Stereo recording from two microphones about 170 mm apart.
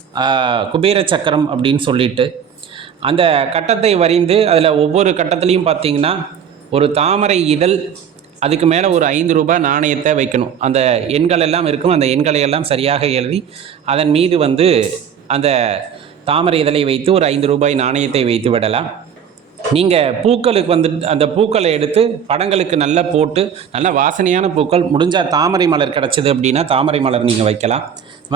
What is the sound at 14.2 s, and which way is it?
A man's voice, 35° right (ahead or behind).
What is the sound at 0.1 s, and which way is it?
A man's voice, 25° right (ahead or behind).